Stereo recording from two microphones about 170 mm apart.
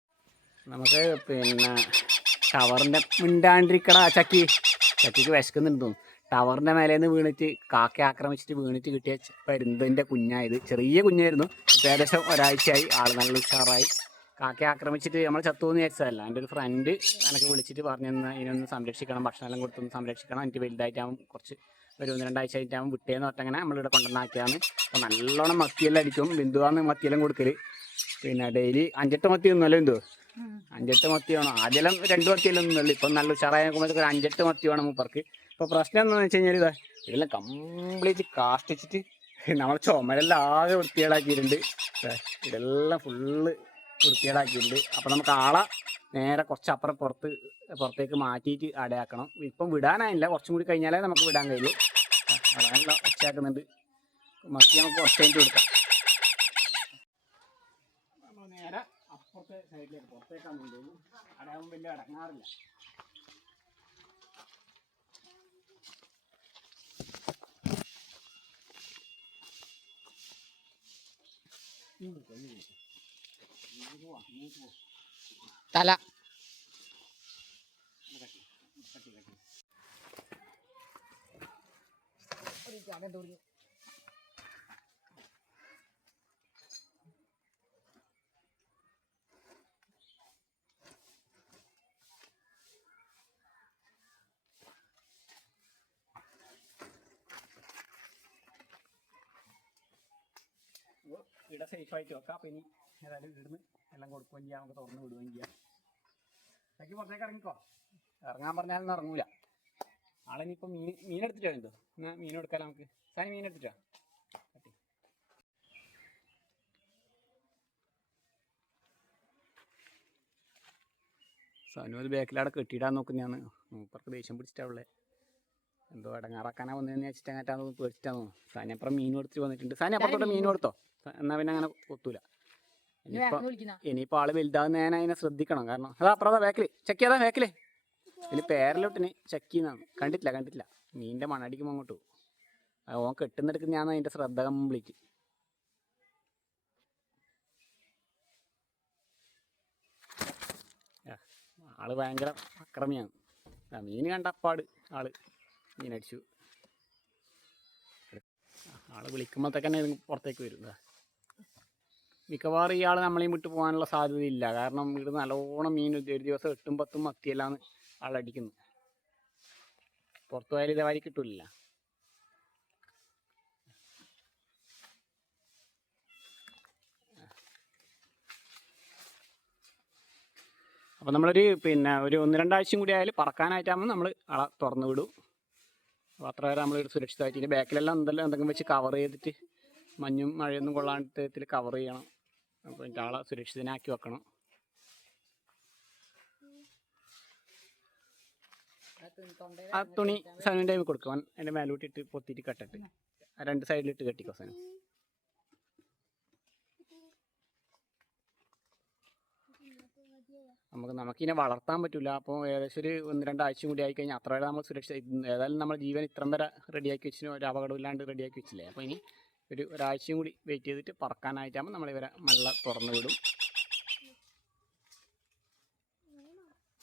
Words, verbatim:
നമുക്ക് പിന്നെ ടവറിൻ്റെ മിണ്ടാണ്ടിരിക്കടാ ചക്കി ചക്കിക്ക് വിശക്കുന്നുണ്ട് തോന്നും. ടവറിൻ്റെ മേലെ നിന്ന് വീണിട്ട് കാക്ക ആക്രമിച്ചിട്ട് വീണിട്ട് കിട്ടിയ പരുന്തിൻ്റെ കുഞ്ഞായത്. ചെറിയ കുഞ്ഞായിരുന്നു. ഇപ്പോൾ ഏകദേശം ഒരാഴ്ചയായി. ആൾ നല്ല ഉഷാറായി. കാക്ക ആക്രമിച്ചിട്ട് നമ്മൾ ചത്തുവെന്ന് വിചാരിച്ചതല്ല. എൻ്റെ ഒരു ഫ്രണ്ട് എനിക്ക് വിളിച്ചിട്ട് പറഞ്ഞു തന്ന ഇതിനൊന്ന് സംരക്ഷിക്കണം, ഭക്ഷണമെല്ലാം കൊടുത്തൊന്ന് സംരക്ഷിക്കണം, എനിക്ക് വലുതായിട്ടാകും കുറച്ച് ഒരു ഒന്ന് രണ്ടാഴ്ച ആയിട്ടാകും വിട്ടേന്ന് പറഞ്ഞങ്ങനെ നമ്മളിവിടെ കൊണ്ടുവന്നാക്കിയാണ്. അപ്പോൾ നല്ലോണം മത്തിയെല്ലാം അടിക്കും. ബിന്ദുവാന്ന് മത്തിയെല്ലാം കൊടുക്കൽ. പിന്നെ ഡെയിലി അഞ്ചെട്ട് മത്തി ഒന്നുമല്ലോ ബിന്ദു? അഞ്ചെട്ട് മത്തി വേണം. ആദ്യം രണ്ട് മത്തിയെല്ലാം ഒന്നുമല്ലോ. ഇപ്പം നല്ല ഉഷാറായ നോക്കുമ്പോഴത്തേക്ക് ഒരു അഞ്ചെട്ട് മത്തി വേണം മൂപ്പർക്ക്. ഇപ്പോൾ പ്രശ്നം എന്താണെന്ന് വെച്ച് കഴിഞ്ഞാൽ ഇതാ ഇതെല്ലാം കംപ്ലീറ്റ് കാഷ്ടിച്ചിട്ട് നമ്മൾ ചുമരെല്ലാം ആകെ വൃത്തികേടാക്കിയിട്ടുണ്ട്. ഇതെല്ലാം ഫുള്ള് വൃത്തികേടാക്കിയിട്ടുണ്ട്. അപ്പോൾ നമുക്ക് ആളെ നേരെ കുറച്ചപ്പുറം പുറത്ത് പുറത്തേക്ക് മാറ്റിയിട്ട് അടയാക്കണം. ഇപ്പം വിടാനായില്ല, കുറച്ചും കൂടി കഴിഞ്ഞാലേ നമുക്ക് വിടാൻ കഴിയും. അതാണല്ലോ ഒച്ചയാക്കുന്നുണ്ട്. മത്തി നമുക്ക് കുറച്ച് കഴിഞ്ഞിട്ട് കൊടുക്കാം. നമ്മൾ നേരെ അപ്പുറത്തെ സൈഡിലേക്ക് പുറത്തേക്കാണ് കൊണ്ടുപോകും. അടയാകുമ്പോൾ വലിയ അടങ്ങാറില്ല. തല ഇവിടെ സേഫായിട്ട് വെക്കാം. അപ്പം ഇനി ഏതായാലും ഇവിടുന്ന് എല്ലാം കൊടുക്കുകയും ചെയ്യാം, നമുക്ക് തുറന്ന് വിടുകയും ചെയ്യാം. ഇടയ്ക്ക് പുറത്തേക്ക് ഇറങ്ങിക്കോ. ഇറങ്ങാൻ പറഞ്ഞാലൊന്നും ഇറങ്ങൂല. ആളിനിപ്പോൾ മീൻ മീനെടുത്തിട്ടോ എന്തോ എന്നാൽ മീൻ എടുക്കാം നമുക്ക്. സാനി മീൻ എടുത്തിട്ടോ കട്ടി. സാനു അത് ബാക്കിലവിടെ കെട്ടിയിടാൻ നോക്കുന്നതാണ്. മൂപ്പർക്ക് ദേഷ്യം പിടിച്ചിട്ടാവുള്ളത്. എന്തോ ഇടങ്ങാറാക്കാനാ വന്നതെന്ന് വെച്ചിട്ട് അങ്ങോട്ടാന്ന് പേടിച്ചിട്ടാന്ന് തോന്നുന്നു. സാനി അപ്പുറം മീൻ കൊടുത്തിട്ട് വന്നിട്ടുണ്ട്. സാനി അപ്പുറത്തോട്ട് മീൻ കൊടുത്തോ? എന്നാൽ പിന്നെ അങ്ങനെ കൊത്തൂല. ഇനിയിപ്പോൾ ഇനിയിപ്പോൾ ആള് വലുതാകുന്ന ഞാൻ അതിനെ ശ്രദ്ധിക്കണം. കാരണം അതാ അപ്പുറം അതാ ബാക്കിൽ ചക്കി, അതാ ബാക്കിൽ ഇതിന് പേരലോട്ടിന് ചക്കിന്നാണ്. കണ്ടിട്ടില്ല കണ്ടിട്ടില്ല മീനിൻ്റെ മണടിക്കുമ്പോൾ അങ്ങോട്ട് പോകും. ഓൻ കെട്ടുന്നെടുക്കുന്ന ഞാൻ അതിൻ്റെ ശ്രദ്ധ കംപ്ലീറ്റ്. ആള് ഭയങ്കര അക്രമിയാണ്. മീൻ കണ്ടപ്പാട് ആള് മീനടിച്ചു. ആള് വിളിക്കുമ്പോഴത്തേക്ക് തന്നെ പുറത്തേക്ക് വരും. മിക്കവാറും ഇയാൾ നമ്മളെയും വിട്ടു പോകാനുള്ള സാധ്യതയില്ല. കാരണം ഇവിടെ നല്ലോണം മീൻ ഒരു ദിവസം എട്ടും പത്തും മത്തിയെല്ലാം ആളടിക്കുന്നു. പുറത്തു പോയാൽ ഇതേമാതിരി കിട്ടൂല. അപ്പം നമ്മളൊരു പിന്നെ ഒരു ഒന്ന് രണ്ടാഴ്ചയും കൂടി ആയാലും പറക്കാനായിട്ടാകുമ്പോൾ നമ്മൾ ആളെ തുറന്നു വിടും. അപ്പോൾ അത്ര വരെ നമ്മൾ സുരക്ഷിതമായിട്ട് ഇതിൻ്റെ ബാക്കിലെല്ലാം എന്തെല്ലാം എന്തെങ്കിലും വെച്ച് കവർ ചെയ്തിട്ട് മഞ്ഞും മഴയൊന്നും കൊള്ളാണ്ട് വിധത്തിൽ കവർ ചെയ്യണം. അപ്പോൾ എൻ്റെ ആളെ സുരക്ഷിതനാക്കി വെക്കണം. ആ തുണി സനുവിൻ്റെ കയ്യിൽ കൊടുക്കുക. അതിൻ്റെ മേലോട്ടിട്ട് പൊത്തിയിട്ട് കെട്ടിട്ട് രണ്ട് സൈഡിലിട്ട് കെട്ടിക്കോ സനു. നമുക്ക് നമുക്കിതിനെ വളർത്താൻ പറ്റില്ല. അപ്പോൾ ഏകദേശം ഒരു ഒന്ന് രണ്ടാഴ്ച കൂടി ആയിക്കഴിഞ്ഞാൽ അത്ര വരെ നമ്മൾ സുരക്ഷ ഏതായാലും നമ്മൾ ജീവൻ ഇത്രയും വരെ റെഡിയാക്കി വെച്ചിന് ഒരു അപകടമില്ലാണ്ട് റെഡിയാക്കി വെച്ചില്ലേ. അപ്പോൾ ഇനി ഒരു ഒരാഴ്ചയും കൂടി വെയിറ്റ് ചെയ്തിട്ട് പറക്കാനായിട്ടാകുമ്പോൾ നമ്മളിവരെ നല്ല തുറന്നു വിടും.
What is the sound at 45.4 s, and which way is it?
Speech, 10° left (ahead or behind).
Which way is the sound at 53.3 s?
5° right (ahead or behind).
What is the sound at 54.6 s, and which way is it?
Bird, 10° left (ahead or behind).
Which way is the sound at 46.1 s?
5° right (ahead or behind).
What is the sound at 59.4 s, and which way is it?
Speech, 15° left (ahead or behind).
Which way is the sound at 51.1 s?
5° left (ahead or behind).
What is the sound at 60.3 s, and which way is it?
Speech, 5° left (ahead or behind).